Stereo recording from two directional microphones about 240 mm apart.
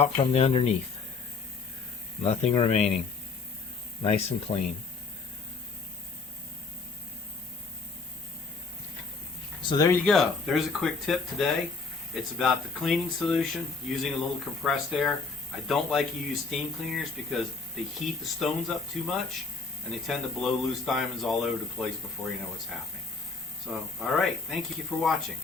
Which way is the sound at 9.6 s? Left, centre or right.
Centre.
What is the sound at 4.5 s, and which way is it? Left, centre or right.
Speech, left.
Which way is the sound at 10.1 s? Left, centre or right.
Centre.